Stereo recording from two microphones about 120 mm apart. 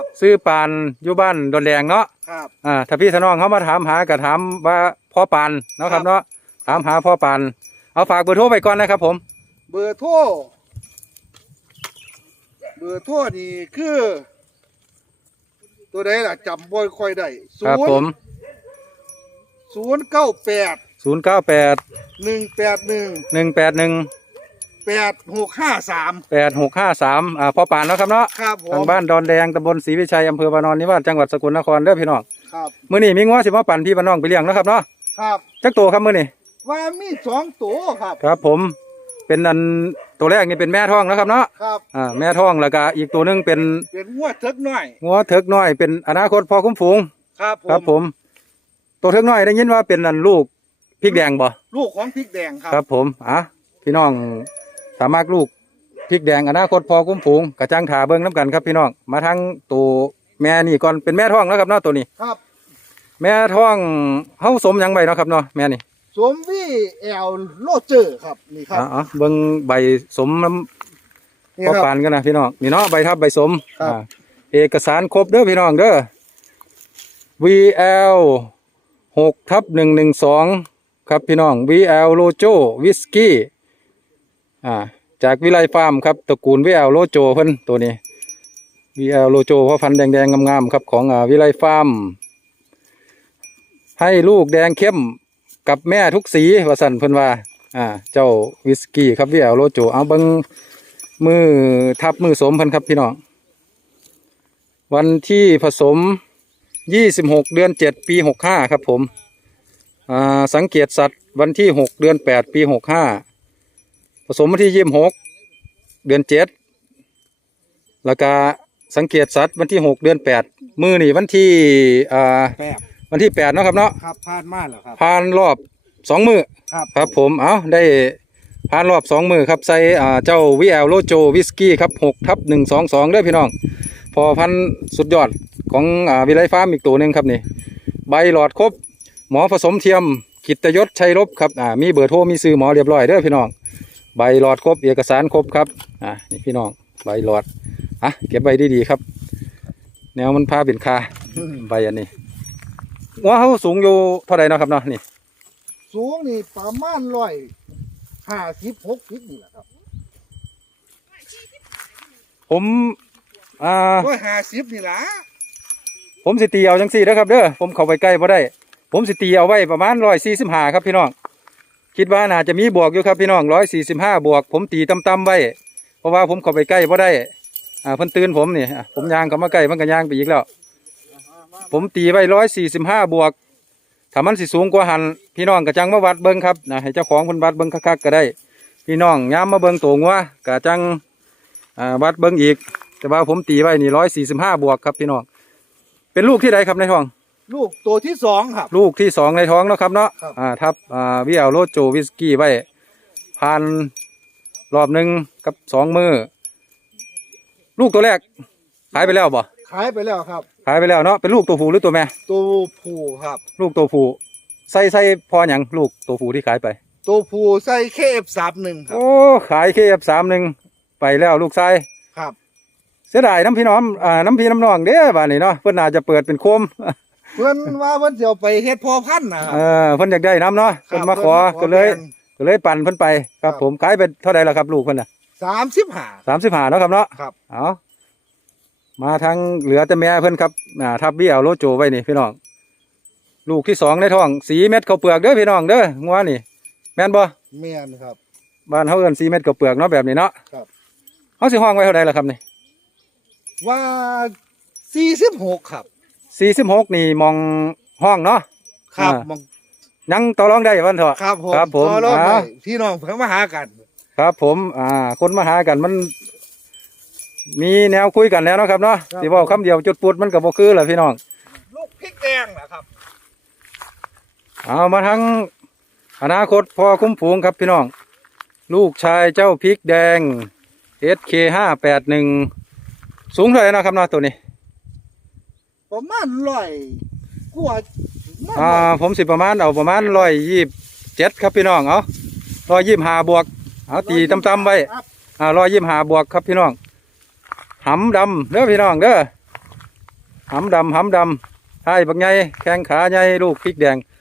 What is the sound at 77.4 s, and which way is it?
Speech, 15° left (ahead or behind).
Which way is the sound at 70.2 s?
15° left (ahead or behind).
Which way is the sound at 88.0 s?
70° right (ahead or behind).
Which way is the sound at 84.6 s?
15° left (ahead or behind).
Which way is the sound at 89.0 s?
10° left (ahead or behind).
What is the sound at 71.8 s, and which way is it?
Speech, 20° left (ahead or behind).